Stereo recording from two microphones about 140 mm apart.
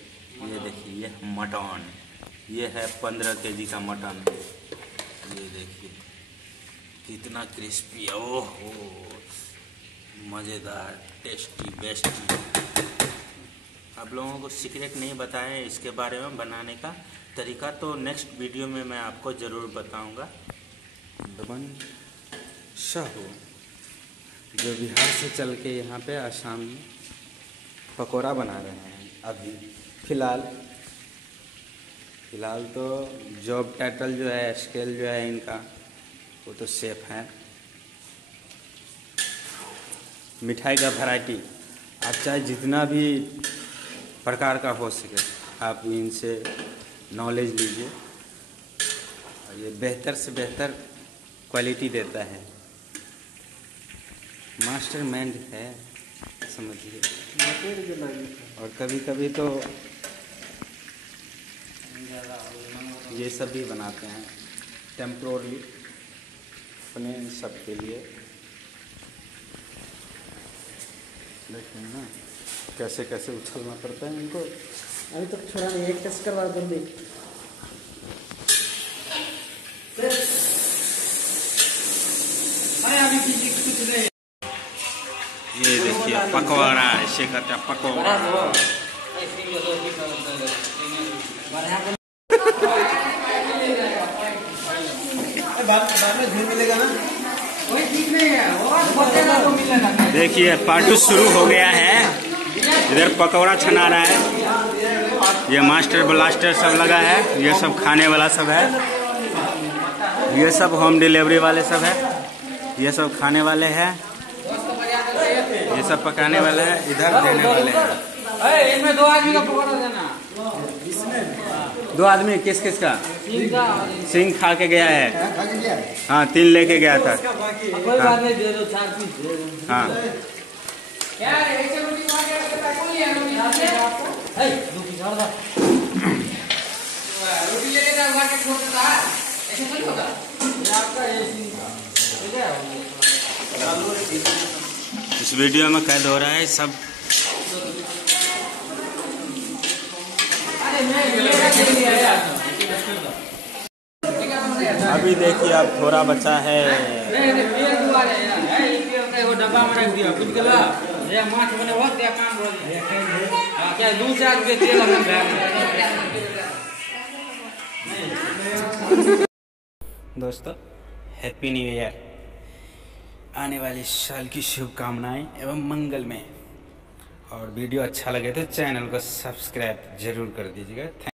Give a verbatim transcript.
ये देखिए ये मटन, ये है पंद्रह के जी का मटन। ये देखिए कितना क्रिस्पी, ओहो मज़ेदार, टेस्टी बेस्टी। आप लोगों को सीक्रेट नहीं बताएं इसके बारे में, बनाने का तरीका तो नेक्स्ट वीडियो में मैं आपको ज़रूर बताऊंगा। दमन शाहू जो बिहार से चल के यहाँ पे आसाम में पकोड़ा बना रहे हैं। अभी फ़िलहाल फ़िलहाल तो जॉब टाइटल जो है, स्केल जो है इनका, वो तो सेफ है। मिठाई का वैरायटी आप चाहे जितना भी प्रकार का हो सके आप इनसे नॉलेज लीजिए, और ये बेहतर से बेहतर क्वालिटी देता है। मास्टर माइंड है समझिए। और कभी कभी तो ये सब भी बनाते हैं टेम्पोरली अपने सबके लिए। देखिए ना कैसे कैसे उछलना पड़ता है इनको। अभी तक छोड़ा नहीं, एक टेस्ट करवा जल्दी। ये देखिए पकवाड़ा, ऐसे करते हैं पकवाड़ा। बाद में झूठ मिलेगा ना, कोई ठीक नहीं है। देखिए पार्टी शुरू हो गया है, इधर पकौड़ा छना रहा है। ये मास्टर ब्लास्टर सब लगा है, ये सब खाने वाला सब है, ये सब होम डिलीवरी वाले सब है, ये सब खाने वाले हैं, ये सब पकाने वाले हैं, इधर देने वाले हैं। इनमें दो आदमी का पकौड़ा देना। दो आदमी किस किस का? सिंह खा के गया है, हाँ तीन लेके गया था। कोई बात नहीं, दे दो चार पीस। हाँ इस वीडियो में कैद हो रहा है सब। अभी देखिए अब थोड़ा बचा है। दोस्तों हैप्पी न्यू ईयर, आने वाले साल की शुभकामनाएं एवं मंगल में। और वीडियो अच्छा लगे तो चैनल को सब्सक्राइब जरूर कर दीजिएगा।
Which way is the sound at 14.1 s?
10° right (ahead or behind).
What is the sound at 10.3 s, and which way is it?
A man's voice, 10° right (ahead or behind).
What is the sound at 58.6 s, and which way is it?
Speech, 10° right (ahead or behind).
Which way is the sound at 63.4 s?
5° right (ahead or behind).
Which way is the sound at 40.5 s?
15° right (ahead or behind).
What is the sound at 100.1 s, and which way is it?
Speech, centre (ahead or behind).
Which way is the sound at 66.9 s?
5° right (ahead or behind).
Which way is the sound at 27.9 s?
10° right (ahead or behind).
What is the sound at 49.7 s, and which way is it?
Speech, 15° right (ahead or behind).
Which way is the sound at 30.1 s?
10° right (ahead or behind).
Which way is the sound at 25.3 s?
5° right (ahead or behind).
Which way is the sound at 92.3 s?
5° right (ahead or behind).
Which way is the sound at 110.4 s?
20° right (ahead or behind).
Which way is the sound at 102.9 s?
Centre (ahead or behind).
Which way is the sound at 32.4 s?
10° right (ahead or behind).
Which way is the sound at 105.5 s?
5° right (ahead or behind).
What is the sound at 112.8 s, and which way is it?
Speech, 15° right (ahead or behind).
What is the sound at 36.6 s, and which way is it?
A man's voice, 15° right (ahead or behind).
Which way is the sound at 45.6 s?
15° right (ahead or behind).